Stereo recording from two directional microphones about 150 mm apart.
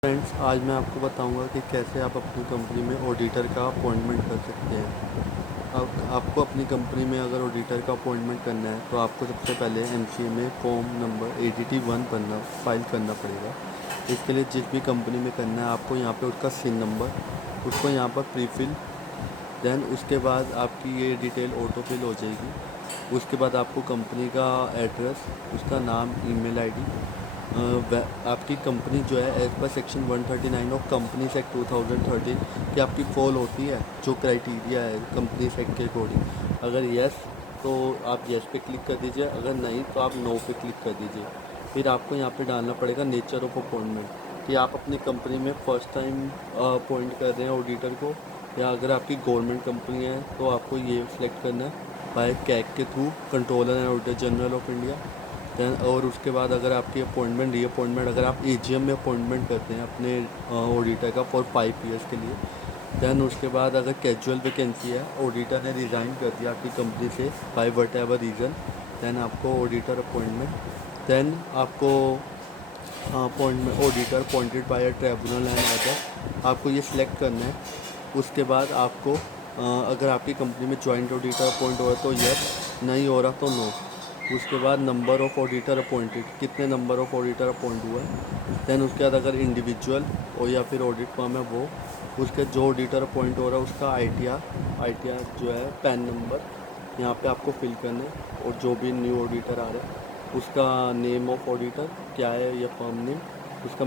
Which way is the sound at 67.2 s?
40° left (ahead or behind).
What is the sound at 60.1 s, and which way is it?
Speech, 40° left (ahead or behind).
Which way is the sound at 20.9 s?
40° left (ahead or behind).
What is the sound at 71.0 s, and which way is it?
Speech, 45° left (ahead or behind).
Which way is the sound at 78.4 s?
45° left (ahead or behind).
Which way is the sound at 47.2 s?
40° left (ahead or behind).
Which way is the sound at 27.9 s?
40° left (ahead or behind).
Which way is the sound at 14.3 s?
35° left (ahead or behind).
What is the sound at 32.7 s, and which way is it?
Speech, 35° left (ahead or behind).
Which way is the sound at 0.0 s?
35° left (ahead or behind).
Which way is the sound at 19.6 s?
35° left (ahead or behind).